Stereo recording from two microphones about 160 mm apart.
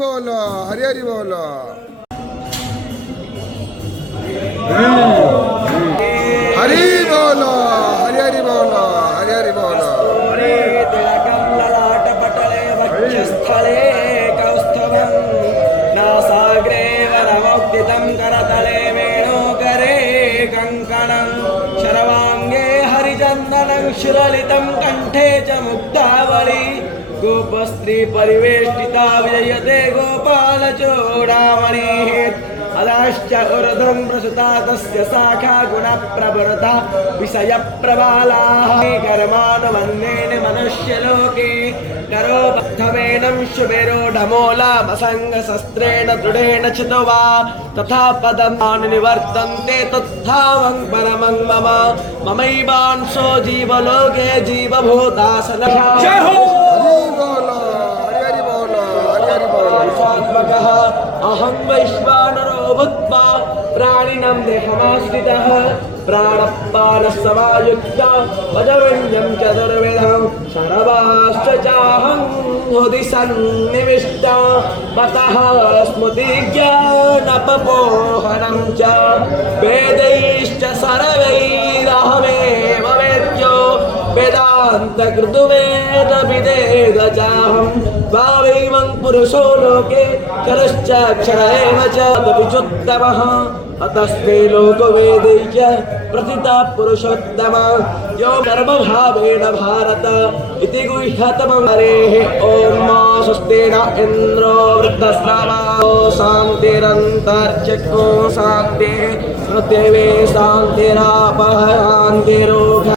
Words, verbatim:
बोलो हरि हरि बोलो हरि बोलो हरि हरि बोलो हरि हरि बोलो स्थले कौस्तुभं नासाग्रे वरमुक्तितं करतले वेणुकरे कङ्कणं शर्वाङ्गे हरिचन्दनं सुललितं कण्ठे च मुक्तावली गोपस्त्री परिवेष्टिता विजयते गोपालचूडामणिः अदाश्च ऊर्ध्वं प्रसुता तस्य शाखा गुणप्रवृता विषयप्रबालाः कर्मानुबन्धेन मनुष्यलोके करोबद्धमेनं शुभेरोढमूलामसङ्गशस्त्रेण दृढेन चितो वा तथा पदमान् निवर्तन्ते तत्थावं परमं मम ममैवांशो जीवलोके जीवभूतासनः अहं वैश्वानरो भूत्वा प्राणिनं देहमाश्रितः प्राणपानसमायुक्ता वजवन्यं चतुर्विधं सर्वाश्च चाहं हृदि सन्निविष्टा ततः स्मृतिज्ञानपपोहनं च वेदैश्च सर्वैरहमेव वेद्यो वेदान्तकृतुवेदविदेव चाहं द्वावैवं पुरुषो लोके चरश्चाक्षर एव च तदुच्युत्तमः अतस्मै लोकवेदै च प्रथितः पुरुषोत्तमः यो सर्वभावेन भारत इति गुह्यतमं हरेः ॐ स्वस्तेन इन्द्रो वृद्धस्रावो शान्तिरन्तरिक्षको शान्तिः पृथिवी शान्तिरापः शान्तिरोगः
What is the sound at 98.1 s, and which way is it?
Speech, 30° left (ahead or behind).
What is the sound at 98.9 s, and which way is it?
Music, 45° left (ahead or behind).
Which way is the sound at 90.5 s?
30° left (ahead or behind).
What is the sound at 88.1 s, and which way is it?
A man's voice, 40° left (ahead or behind).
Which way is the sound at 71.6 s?
50° left (ahead or behind).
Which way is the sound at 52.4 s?
30° left (ahead or behind).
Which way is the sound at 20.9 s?
70° left (ahead or behind).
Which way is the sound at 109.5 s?
30° left (ahead or behind).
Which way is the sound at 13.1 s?
60° left (ahead or behind).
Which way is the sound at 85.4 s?
30° left (ahead or behind).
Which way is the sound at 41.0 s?
65° left (ahead or behind).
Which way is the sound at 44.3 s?
35° left (ahead or behind).